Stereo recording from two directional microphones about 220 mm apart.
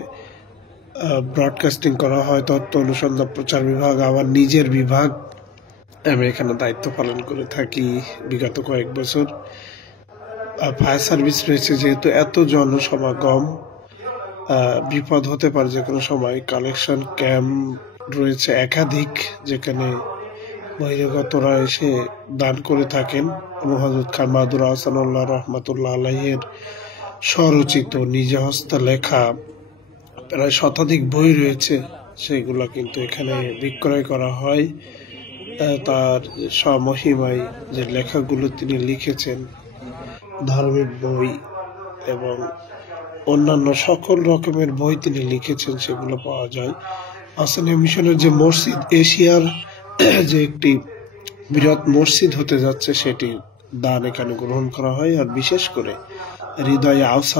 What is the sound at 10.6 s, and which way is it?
Speech, 45° left (ahead or behind).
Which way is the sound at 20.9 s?
45° left (ahead or behind).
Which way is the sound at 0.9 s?
45° left (ahead or behind).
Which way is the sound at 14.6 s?
45° left (ahead or behind).